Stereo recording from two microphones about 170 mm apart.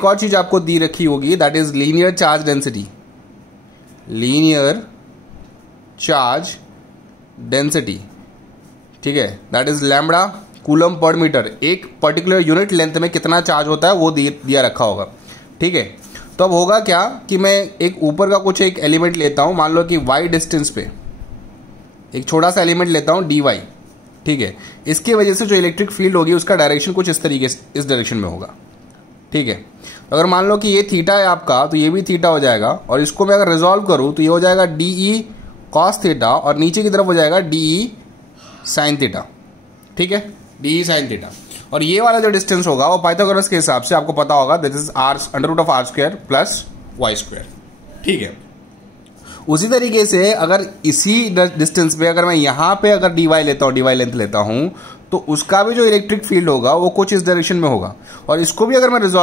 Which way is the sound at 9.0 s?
25° left (ahead or behind).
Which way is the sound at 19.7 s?
20° left (ahead or behind).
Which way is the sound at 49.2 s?
25° left (ahead or behind).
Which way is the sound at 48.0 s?
50° left (ahead or behind).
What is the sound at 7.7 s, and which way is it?
Speech, 25° left (ahead or behind).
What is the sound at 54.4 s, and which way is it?
Speech, 5° left (ahead or behind).